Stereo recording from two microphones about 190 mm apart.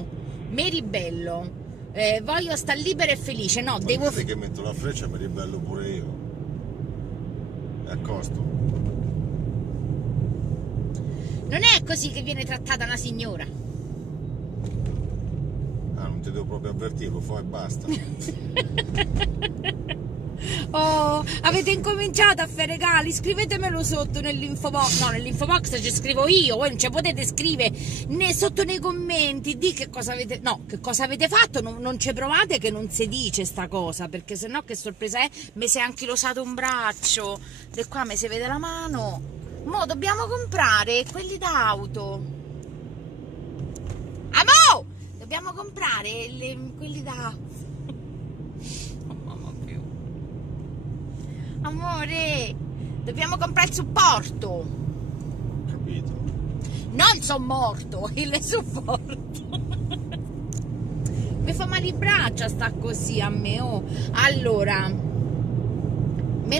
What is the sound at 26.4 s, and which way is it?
Speech, 5° left (ahead or behind).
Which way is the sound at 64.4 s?
5° right (ahead or behind).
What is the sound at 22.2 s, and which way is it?
Speech, 10° left (ahead or behind).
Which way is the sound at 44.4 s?
15° left (ahead or behind).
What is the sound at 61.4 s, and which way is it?
Speech, 15° left (ahead or behind).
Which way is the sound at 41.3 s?
20° left (ahead or behind).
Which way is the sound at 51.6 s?
5° left (ahead or behind).